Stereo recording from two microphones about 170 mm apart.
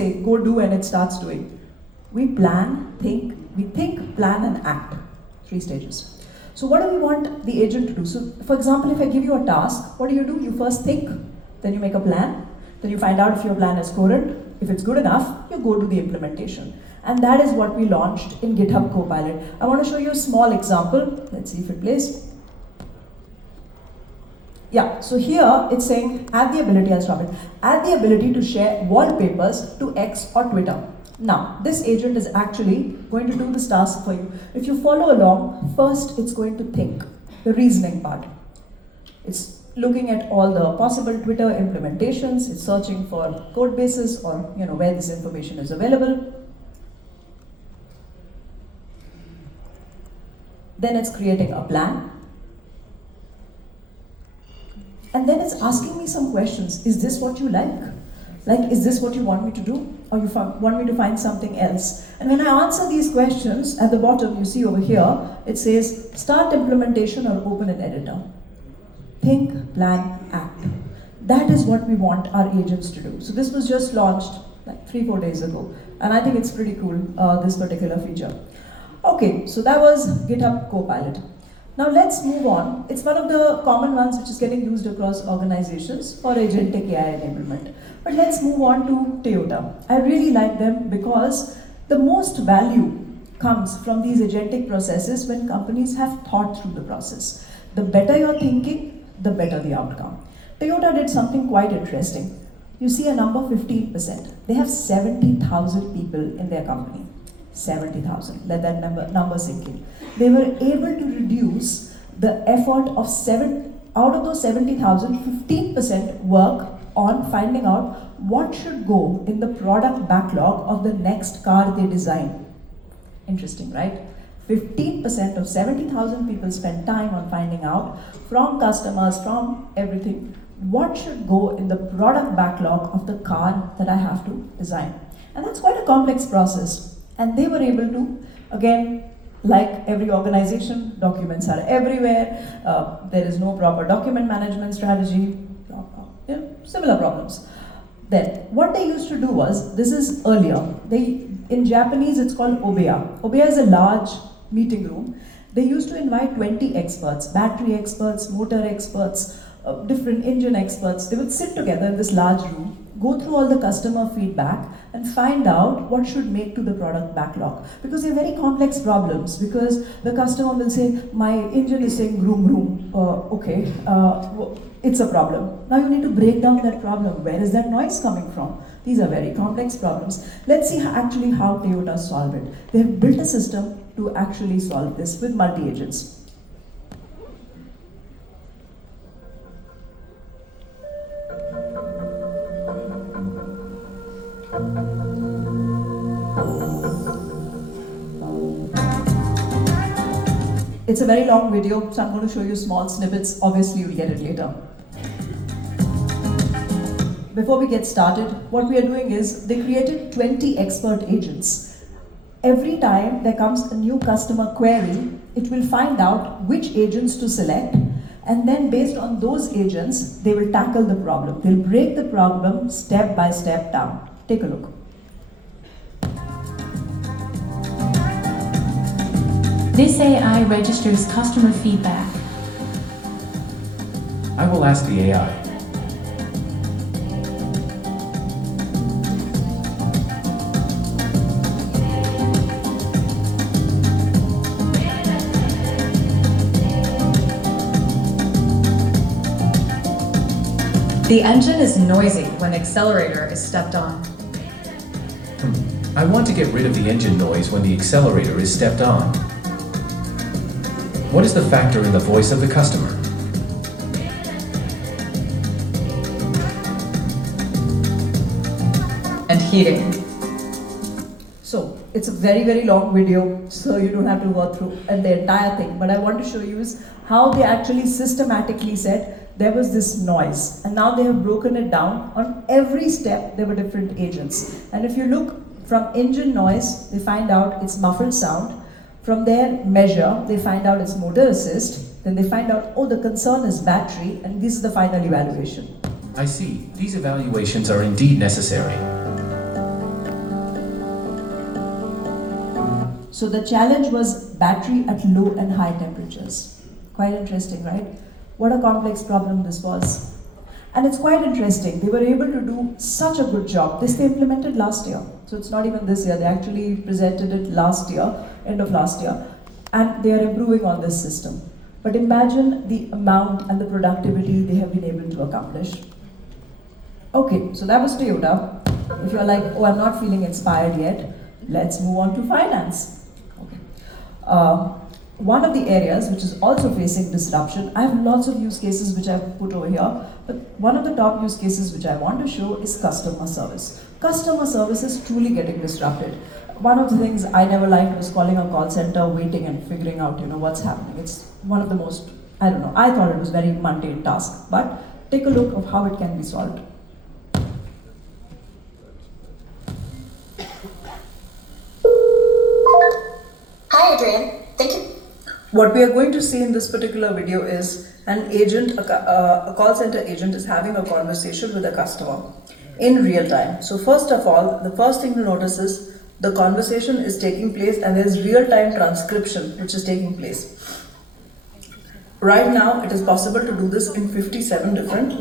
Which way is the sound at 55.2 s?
60° right (ahead or behind).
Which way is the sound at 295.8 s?
60° right (ahead or behind).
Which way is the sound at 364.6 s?
55° right (ahead or behind).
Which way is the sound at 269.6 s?
75° right (ahead or behind).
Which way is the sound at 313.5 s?
55° right (ahead or behind).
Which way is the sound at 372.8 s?
60° right (ahead or behind).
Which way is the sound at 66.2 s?
60° right (ahead or behind).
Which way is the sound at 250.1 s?
65° right (ahead or behind).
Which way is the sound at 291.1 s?
60° right (ahead or behind).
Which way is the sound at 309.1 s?
60° right (ahead or behind).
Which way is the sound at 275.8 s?
65° right (ahead or behind).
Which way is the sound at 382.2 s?
60° right (ahead or behind).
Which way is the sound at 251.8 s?
60° right (ahead or behind).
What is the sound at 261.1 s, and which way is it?
Speech, 65° right (ahead or behind).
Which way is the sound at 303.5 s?
55° right (ahead or behind).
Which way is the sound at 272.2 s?
65° right (ahead or behind).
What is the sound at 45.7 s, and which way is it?
A woman's voice, 60° right (ahead or behind).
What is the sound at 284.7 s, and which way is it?
A woman's voice, 70° right (ahead or behind).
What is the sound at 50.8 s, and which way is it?
A woman's voice, 60° right (ahead or behind).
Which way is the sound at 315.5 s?
60° right (ahead or behind).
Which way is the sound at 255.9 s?
65° right (ahead or behind).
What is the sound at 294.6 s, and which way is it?
A woman's voice, 65° right (ahead or behind).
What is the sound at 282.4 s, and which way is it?
A woman's voice, 60° right (ahead or behind).